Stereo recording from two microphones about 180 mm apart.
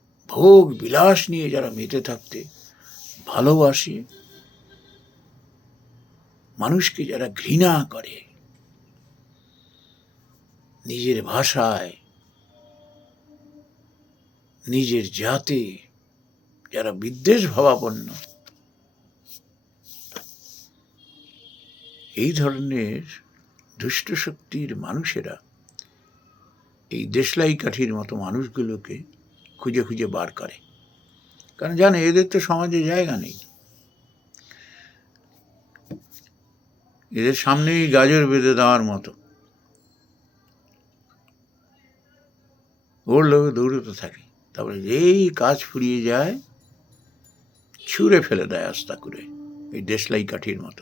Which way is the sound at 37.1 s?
10° right (ahead or behind).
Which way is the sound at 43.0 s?
5° right (ahead or behind).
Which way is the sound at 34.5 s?
10° right (ahead or behind).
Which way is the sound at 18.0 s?
35° left (ahead or behind).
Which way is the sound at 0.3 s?
10° right (ahead or behind).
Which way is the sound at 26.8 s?
5° right (ahead or behind).